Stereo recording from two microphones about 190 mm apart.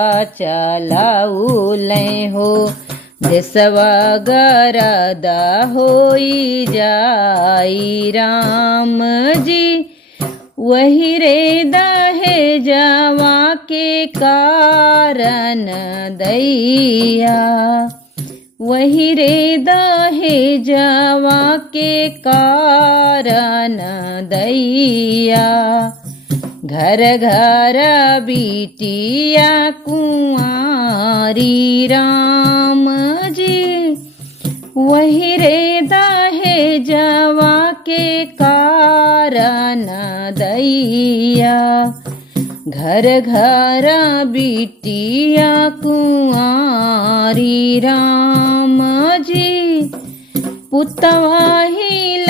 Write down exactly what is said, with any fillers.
चलाऊले हो देशवगरदा होई जाई राम जी वही रे दहेजवा के कारण दैया वही रे दहेजवा के कारण दैया घर घर बिटिया कुंवारी राम जी वही रे दहेजवा के कारण दैया घर घर बिटिया कुंवारी राम जी पुतवा ही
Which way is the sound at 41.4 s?
55° left (ahead or behind).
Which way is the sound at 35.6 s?
25° left (ahead or behind).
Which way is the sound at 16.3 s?
25° left (ahead or behind).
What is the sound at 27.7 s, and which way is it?
Music, 55° left (ahead or behind).